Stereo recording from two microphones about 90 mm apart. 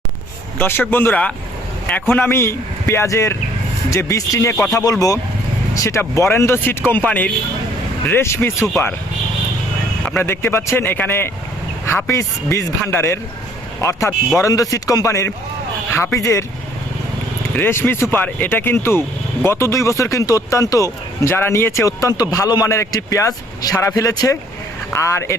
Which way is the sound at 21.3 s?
25° left (ahead or behind).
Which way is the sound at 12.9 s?
30° left (ahead or behind).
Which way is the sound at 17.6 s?
25° left (ahead or behind).